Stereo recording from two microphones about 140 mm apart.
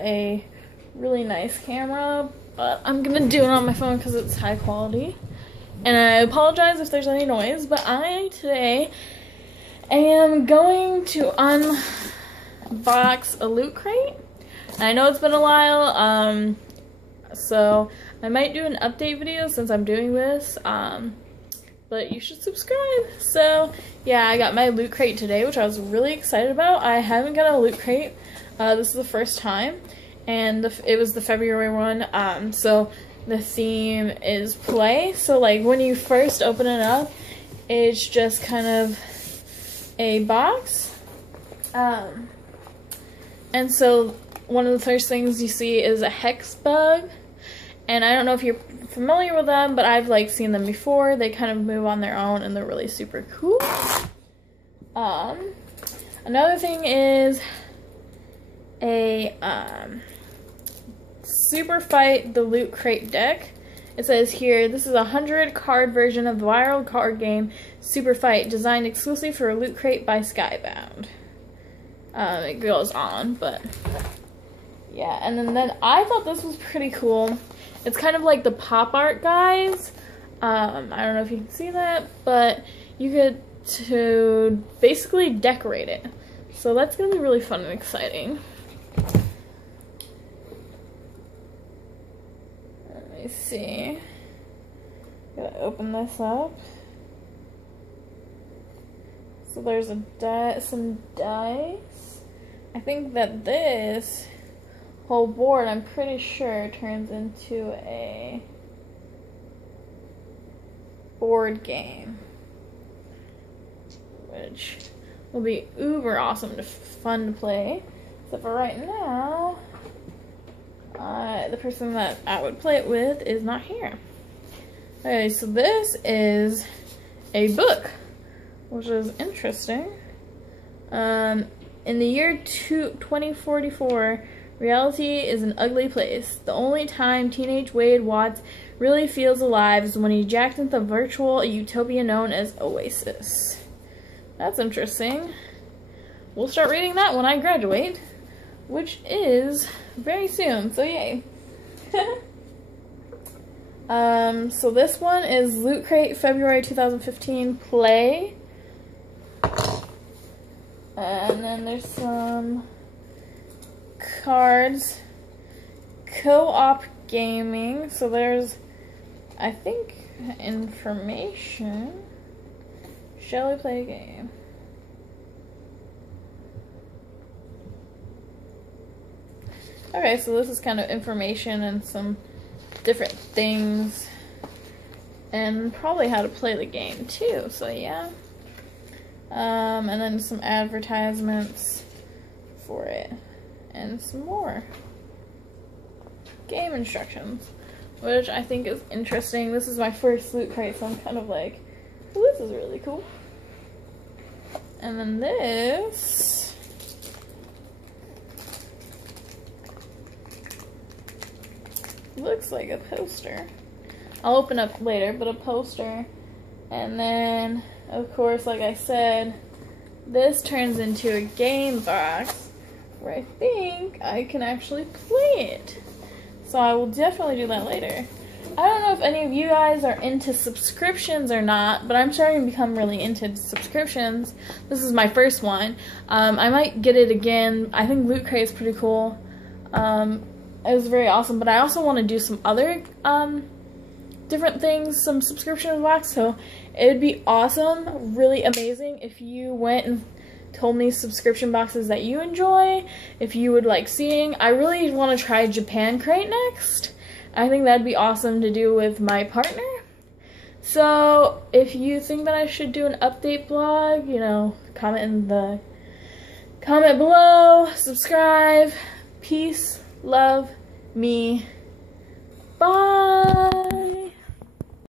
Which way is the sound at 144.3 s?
15° right (ahead or behind).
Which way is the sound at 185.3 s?
10° right (ahead or behind).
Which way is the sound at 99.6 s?
15° right (ahead or behind).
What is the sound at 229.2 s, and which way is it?
A woman's voice, 15° right (ahead or behind).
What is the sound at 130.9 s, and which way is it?
Speech, 10° right (ahead or behind).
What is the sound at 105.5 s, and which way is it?
A woman's voice, 15° right (ahead or behind).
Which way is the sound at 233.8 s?
10° right (ahead or behind).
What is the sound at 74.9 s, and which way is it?
A woman's voice, 15° right (ahead or behind).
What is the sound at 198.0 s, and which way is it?
A woman's voice, 10° right (ahead or behind).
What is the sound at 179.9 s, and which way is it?
Speech, 15° right (ahead or behind).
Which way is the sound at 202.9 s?
15° right (ahead or behind).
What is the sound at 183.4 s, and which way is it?
Speech, 20° right (ahead or behind).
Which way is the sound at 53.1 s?
20° right (ahead or behind).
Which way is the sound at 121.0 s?
15° right (ahead or behind).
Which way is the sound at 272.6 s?
5° right (ahead or behind).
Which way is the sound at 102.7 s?
15° right (ahead or behind).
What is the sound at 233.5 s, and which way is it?
Speech, 35° right (ahead or behind).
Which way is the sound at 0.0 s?
10° right (ahead or behind).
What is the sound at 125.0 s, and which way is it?
Speech, 10° right (ahead or behind).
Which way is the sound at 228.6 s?
10° right (ahead or behind).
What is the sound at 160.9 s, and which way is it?
A woman's voice, 20° right (ahead or behind).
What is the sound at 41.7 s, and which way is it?
Speech, 15° right (ahead or behind).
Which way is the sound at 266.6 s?
5° right (ahead or behind).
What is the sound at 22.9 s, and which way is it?
A woman's voice, 15° right (ahead or behind).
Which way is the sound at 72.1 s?
10° right (ahead or behind).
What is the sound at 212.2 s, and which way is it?
Speech, 15° right (ahead or behind).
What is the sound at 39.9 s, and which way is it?
A woman's voice, 10° right (ahead or behind).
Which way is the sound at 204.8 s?
10° right (ahead or behind).